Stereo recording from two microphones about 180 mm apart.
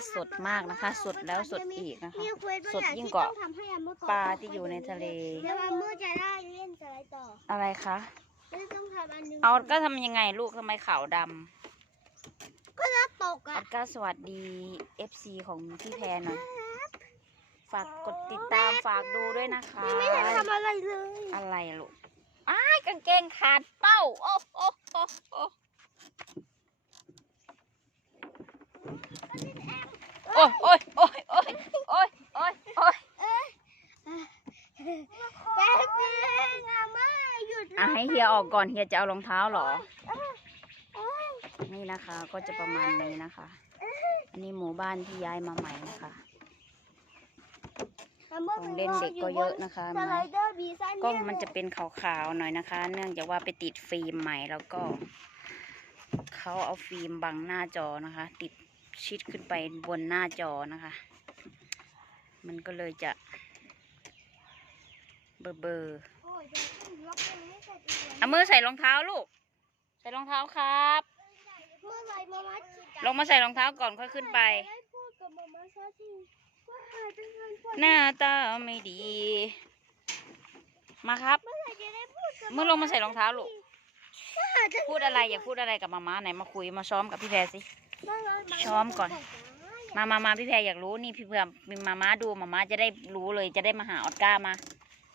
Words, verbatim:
สดมากนะคะสดแล้วสดอีกนะคะสดยิ่งกว่าปลาที่อยู่ในทะเลแล้วว่ามือจะได้เล่นอะไรต่ออะไรคะต้องทำอันนึงเอาก็ทำยังไงลูกทำไมขาวดำก็จะตกอ่ะก็สวัสดี เอฟ ซี ของพี่แพรหน่อยฝากกดติดตามฝากดูด้วยนะคะไม่ได้ทำอะไรเลยอะไรลูกอ้ายกางเกงขาดเป้าโอ้โอ้โอ้โอ้โอ้ยโอ้ยโอ้ยโอ้ยโอ้ยโอ้ยโอ้ยแป๊บนึงอาม่าหยุดอ่ะให้เฮียออกก่อนเฮียจะเอารองเท้าหรอนี่นะคะก็จะประมาณนี้นะคะอันนี้หมู่บ้านที่ย้ายมาใหม่นะคะของเล่นเด็กก็เยอะนะคะกล้องมันจะเป็นขาวๆหน่อยนะคะเนื่องจากว่าไปติดฟิล์มใหม่แล้วก็เขาเอาฟิล์มบังหน้าจอนะคะติดชิดขึ้นไปบนหน้าจอนะคะมันก็เลยจะเบอร์เบอร์เอามือใส่รองเท้าลูกใส่รองเท้าครับลงมาใส่รองเท้าก่อนค่อยขึ้นไปหน้าตาไม่ดีมาครับเมื่อลงมาใส่รองเท้าลูกพูดอะไรอย่าพูดอะไรกับมาม่าไหนมาคุยมาซ้อมกับพี่แพรสิซ้อมก่อนมามามาพี่แพรอยากรู้นี่พี่เพื่อนมีมาม่าดูมาม่าจะได้รู้เลยจะได้มาหาออสการ์มา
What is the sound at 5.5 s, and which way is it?
A child's voice, 55° left (ahead or behind).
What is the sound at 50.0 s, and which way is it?
Speech, 10° left (ahead or behind).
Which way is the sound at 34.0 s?
80° left.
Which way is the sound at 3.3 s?
65° left (ahead or behind).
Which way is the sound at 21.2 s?
25° right (ahead or behind).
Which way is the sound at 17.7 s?
15° right (ahead or behind).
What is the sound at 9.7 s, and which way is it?
Speech, 5° right (ahead or behind).